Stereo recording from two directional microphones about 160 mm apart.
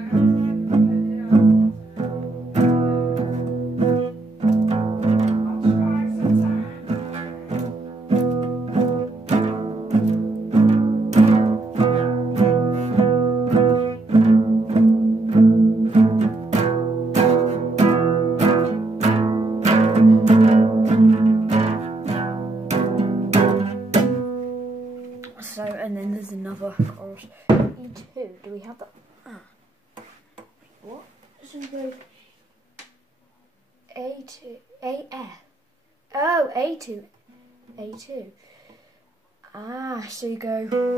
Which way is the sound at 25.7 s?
10° right (ahead or behind).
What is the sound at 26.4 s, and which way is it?
Speech, 10° right (ahead or behind).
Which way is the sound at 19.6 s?
45° right (ahead or behind).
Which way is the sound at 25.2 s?
15° right (ahead or behind).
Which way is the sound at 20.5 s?
45° right (ahead or behind).